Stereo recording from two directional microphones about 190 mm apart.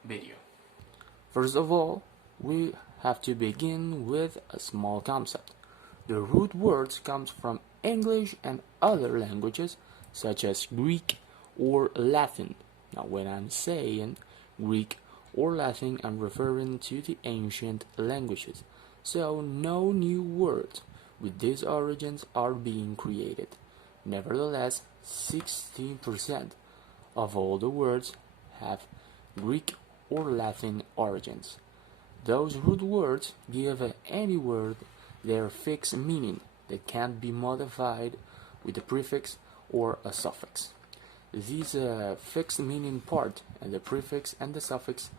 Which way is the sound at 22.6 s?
25° right (ahead or behind).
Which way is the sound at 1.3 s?
15° right (ahead or behind).